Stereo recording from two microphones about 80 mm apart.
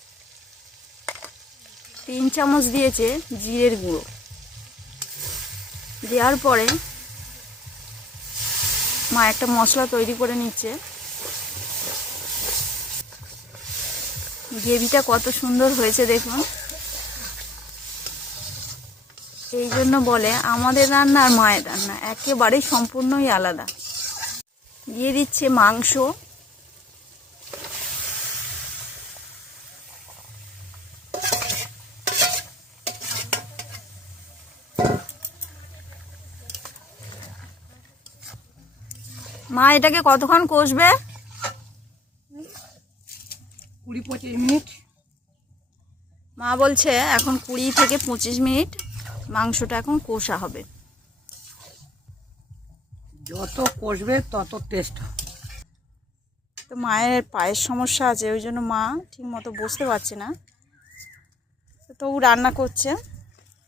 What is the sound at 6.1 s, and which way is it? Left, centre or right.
Stir, centre.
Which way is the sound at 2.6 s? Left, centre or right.
Left.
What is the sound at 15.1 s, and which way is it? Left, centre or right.
Speech, left.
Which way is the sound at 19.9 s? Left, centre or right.
Left.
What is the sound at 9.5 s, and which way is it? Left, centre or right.
Speech, centre.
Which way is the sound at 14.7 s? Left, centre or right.
Left.